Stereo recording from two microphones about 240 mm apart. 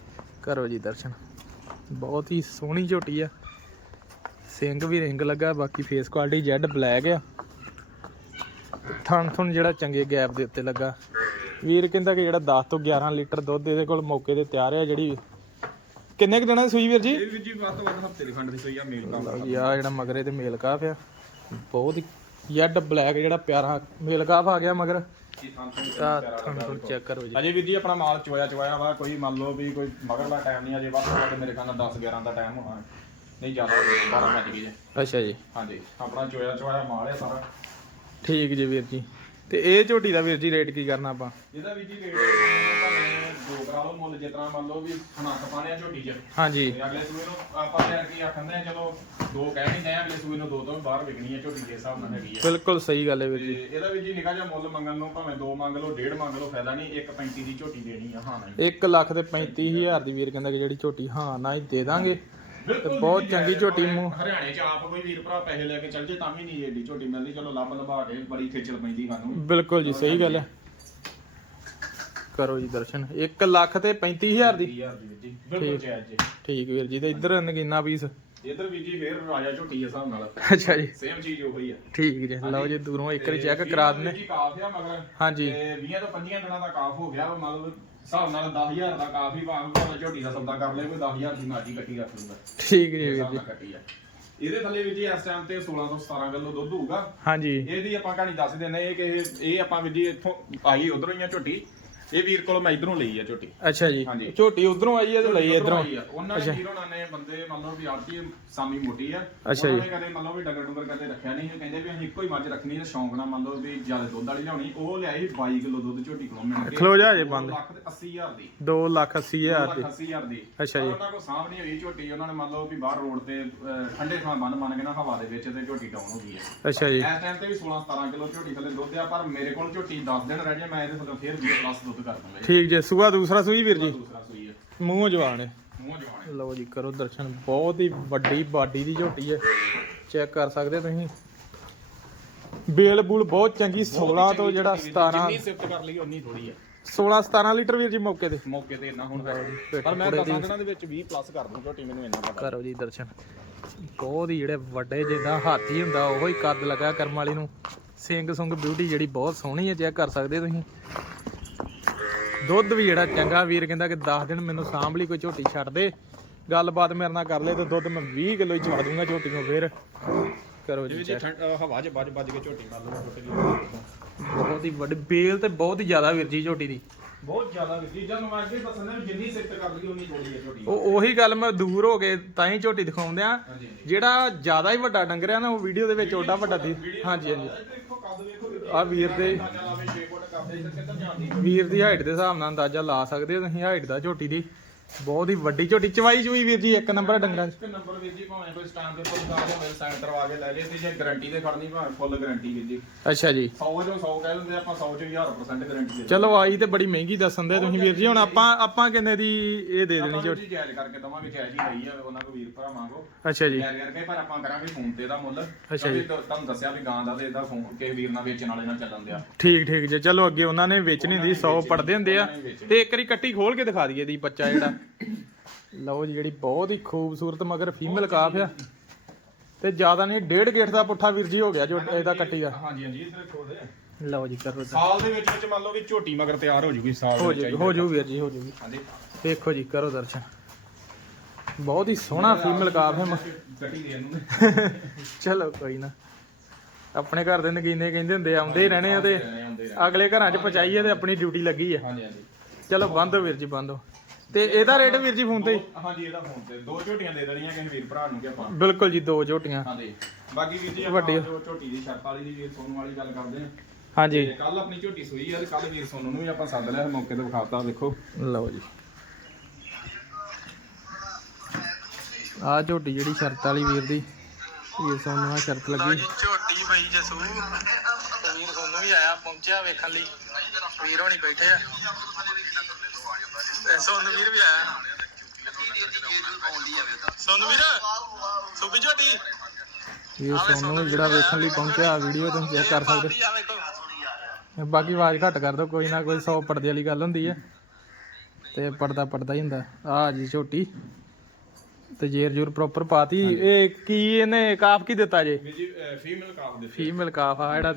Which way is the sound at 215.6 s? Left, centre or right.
Centre.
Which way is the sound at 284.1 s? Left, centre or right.
Centre.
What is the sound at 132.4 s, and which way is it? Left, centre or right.
A man's voice, centre.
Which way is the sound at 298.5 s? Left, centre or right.
Centre.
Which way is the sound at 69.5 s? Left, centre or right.
Centre.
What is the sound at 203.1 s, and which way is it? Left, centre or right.
A man's voice, centre.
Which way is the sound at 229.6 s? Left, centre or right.
Centre.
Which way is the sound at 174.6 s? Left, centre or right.
Centre.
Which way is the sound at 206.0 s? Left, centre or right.
Centre.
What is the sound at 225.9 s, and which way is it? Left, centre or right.
Speech, centre.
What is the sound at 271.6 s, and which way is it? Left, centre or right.
Speech, centre.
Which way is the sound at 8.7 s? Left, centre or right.
Centre.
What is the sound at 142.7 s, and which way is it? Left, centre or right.
A man's voice, centre.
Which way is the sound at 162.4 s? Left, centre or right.
Centre.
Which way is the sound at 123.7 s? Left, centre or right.
Centre.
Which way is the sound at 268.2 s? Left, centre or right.
Centre.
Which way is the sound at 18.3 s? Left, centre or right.
Right.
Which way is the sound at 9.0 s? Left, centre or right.
Centre.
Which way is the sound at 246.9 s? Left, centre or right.
Centre.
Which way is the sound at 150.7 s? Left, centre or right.
Left.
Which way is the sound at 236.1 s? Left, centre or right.
Right.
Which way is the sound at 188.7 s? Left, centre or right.
Centre.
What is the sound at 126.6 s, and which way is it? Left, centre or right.
A man's voice, centre.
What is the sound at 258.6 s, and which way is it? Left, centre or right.
A man's voice, centre.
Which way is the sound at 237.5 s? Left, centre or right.
Centre.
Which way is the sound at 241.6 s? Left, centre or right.
Centre.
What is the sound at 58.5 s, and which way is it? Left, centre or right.
Speech, centre.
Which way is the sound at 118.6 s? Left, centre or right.
Centre.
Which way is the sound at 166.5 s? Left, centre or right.
Centre.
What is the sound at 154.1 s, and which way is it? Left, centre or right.
A man's voice, centre.